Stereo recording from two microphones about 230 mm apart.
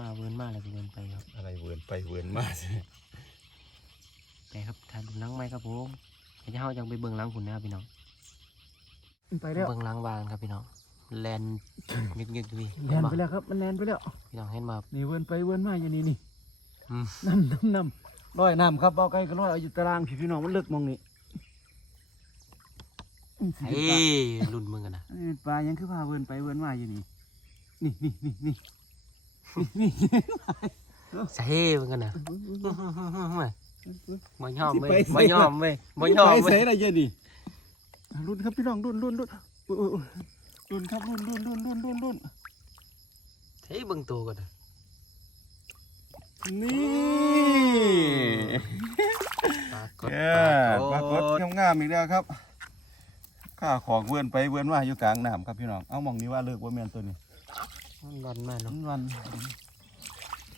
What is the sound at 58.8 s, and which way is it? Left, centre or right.
Speech, right.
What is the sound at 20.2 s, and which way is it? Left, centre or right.
Speech, centre.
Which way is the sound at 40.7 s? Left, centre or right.
Centre.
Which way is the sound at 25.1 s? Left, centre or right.
Centre.